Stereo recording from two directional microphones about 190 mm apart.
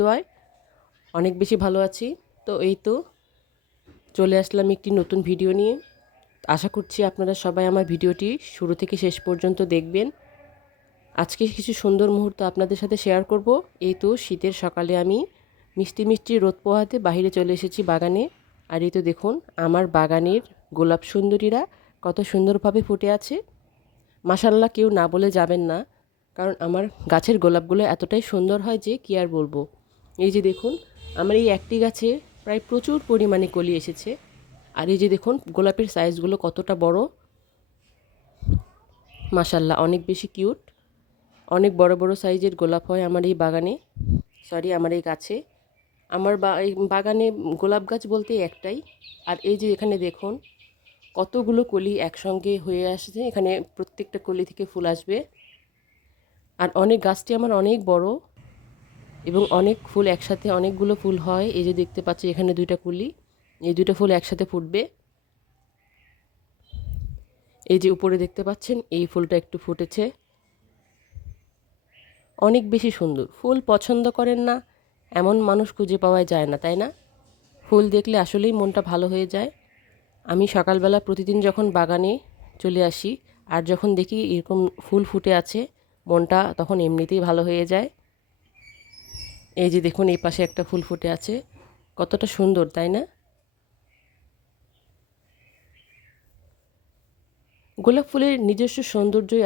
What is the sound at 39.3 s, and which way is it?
Speech, 45° left (ahead or behind).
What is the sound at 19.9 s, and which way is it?
Speech, 50° left (ahead or behind).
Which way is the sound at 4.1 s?
45° left (ahead or behind).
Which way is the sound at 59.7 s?
45° left (ahead or behind).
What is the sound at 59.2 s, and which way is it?
Speech, 45° left (ahead or behind).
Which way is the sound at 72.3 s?
45° left (ahead or behind).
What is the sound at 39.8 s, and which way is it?
Speech, 40° left (ahead or behind).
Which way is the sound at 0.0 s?
45° left (ahead or behind).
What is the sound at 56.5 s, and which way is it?
Speech, 45° left (ahead or behind).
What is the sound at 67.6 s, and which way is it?
Speech, 45° left (ahead or behind).